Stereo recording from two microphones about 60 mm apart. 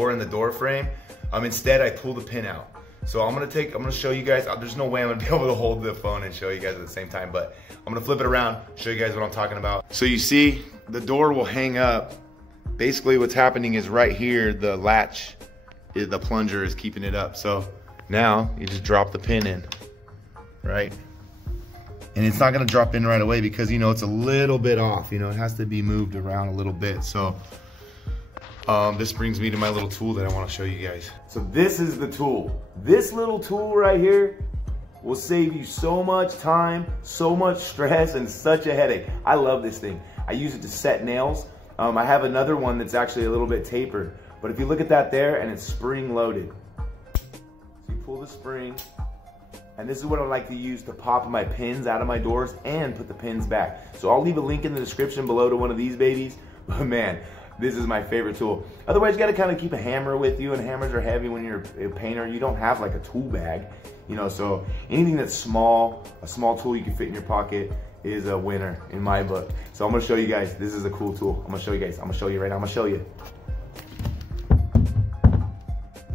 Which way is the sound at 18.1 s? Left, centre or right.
Centre.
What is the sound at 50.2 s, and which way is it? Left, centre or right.
Speech, left.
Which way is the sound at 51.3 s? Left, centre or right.
Left.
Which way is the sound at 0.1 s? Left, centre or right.
Left.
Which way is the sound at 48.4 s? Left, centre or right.
Centre.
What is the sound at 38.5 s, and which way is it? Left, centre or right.
A man's voice, left.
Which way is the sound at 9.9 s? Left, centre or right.
Centre.